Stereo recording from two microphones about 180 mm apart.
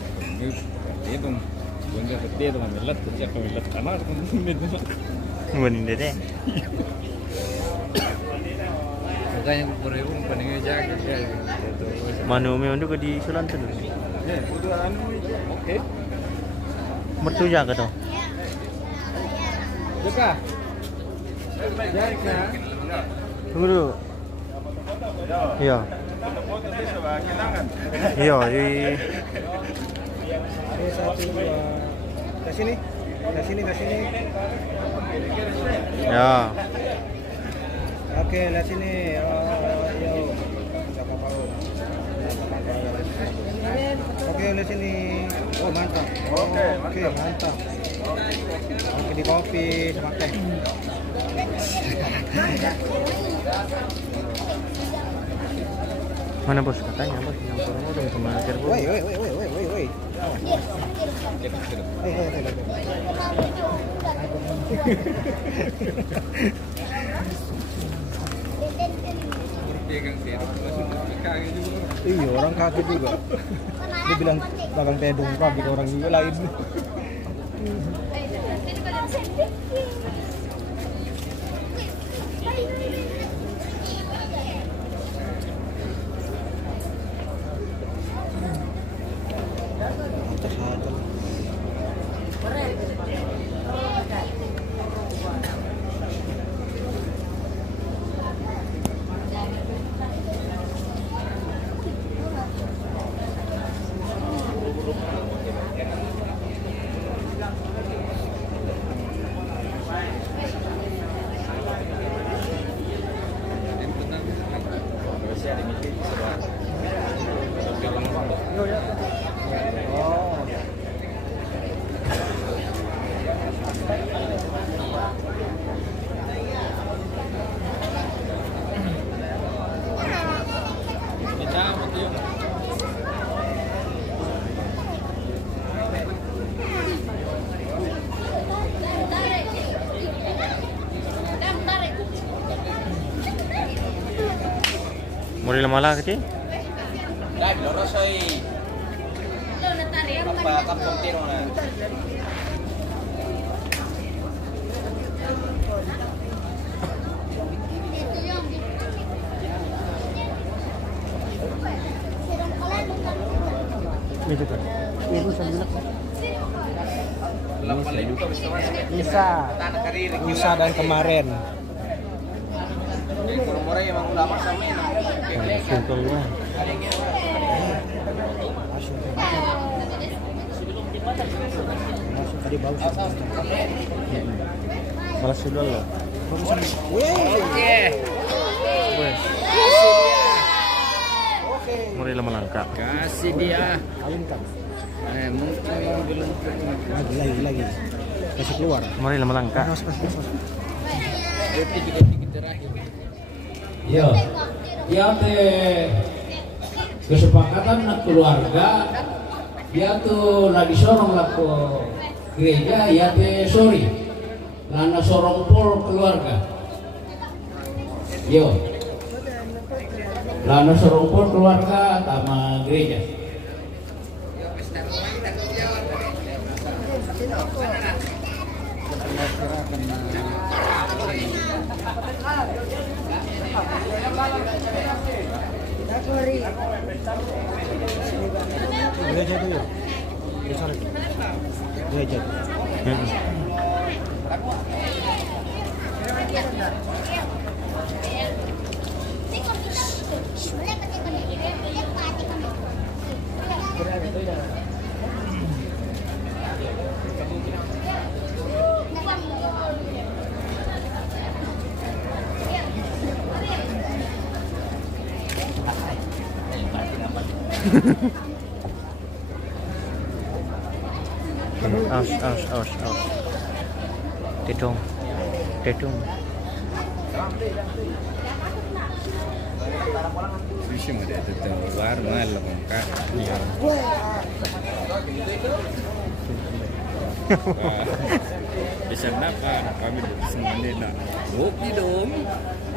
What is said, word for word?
Itu bunda gede tuh melet aja kami melet karena aku melet bunda deh. Makanya aku berhubung peningnya jaga kayak gitu. Mana umi untuk di Selatan tuh? Ya, udah anu oke. Mertu jaga tuh. Jaga. Jaga. Tunggu dulu. Iya. Iya di. Satu dua. Ke sini. Ke sini ke sini. Ya. Oke, lihat sini. Oh, yo. Siapa tahu. Oke, lihat sini. Oh, mantap. Oh, oke, okay, mantap. Oke, di kopi sama teh. Mana bos katanya bos yang kurang udah sama akhir bos. Woi, woi, woi, woi, woi, woi. Eh, eh, eh. Iya, orang kaget juga. Dia bilang bakal tedung pabrik orang juga lain. Muril malah kecil? Dah, loro soy. Apa kampung tiro na? Itu kan. Ibu sambil. Isa. Isa dan kemarin. Murah emang ulama sama ini. Sungkelnya. Masuk tadi bagus. Malas sudah loh. Oke. Oke. Mulai lama langkah. Kasih dia. Kawinkan. Eh, mungkin belum lagi lagi lagi. Kasih keluar. Mulai lama langkah. Detik-detik terakhir. Yo, dia teh kesepakatan keluarga, dia tuh lagi sorong lah ke gereja, ya teh sorry, lana sorong pol keluarga. Yo, lana sorong pol keluarga sama gereja. Gereja itu ya? Gereja itu? Aus, aus, aus, aus. Tidung, tidung. Sisi mau dia tuh luar malah bongkar. Iya. Bisa kenapa? Kami semuanya nak. Oke dong.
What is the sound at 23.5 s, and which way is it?
Speech, 20° left (ahead or behind).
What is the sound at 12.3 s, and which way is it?
Speech, centre (ahead or behind).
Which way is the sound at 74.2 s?
55° left (ahead or behind).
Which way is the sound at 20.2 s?
55° left (ahead or behind).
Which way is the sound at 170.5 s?
30° left (ahead or behind).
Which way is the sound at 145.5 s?
Centre (ahead or behind).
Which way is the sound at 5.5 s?
5° right (ahead or behind).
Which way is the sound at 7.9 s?
55° left (ahead or behind).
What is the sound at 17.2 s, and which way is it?
Speech, centre (ahead or behind).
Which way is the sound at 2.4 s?
40° left (ahead or behind).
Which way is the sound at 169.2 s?
Centre (ahead or behind).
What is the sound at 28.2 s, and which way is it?
Speech, 15° left (ahead or behind).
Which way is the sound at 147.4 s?
35° right (ahead or behind).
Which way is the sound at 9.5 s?
55° left (ahead or behind).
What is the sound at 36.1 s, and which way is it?
Speech, centre (ahead or behind).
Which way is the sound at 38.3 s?
60° left (ahead or behind).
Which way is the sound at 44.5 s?
65° left (ahead or behind).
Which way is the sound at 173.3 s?
25° left (ahead or behind).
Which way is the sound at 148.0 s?
30° right (ahead or behind).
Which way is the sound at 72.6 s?
70° left (ahead or behind).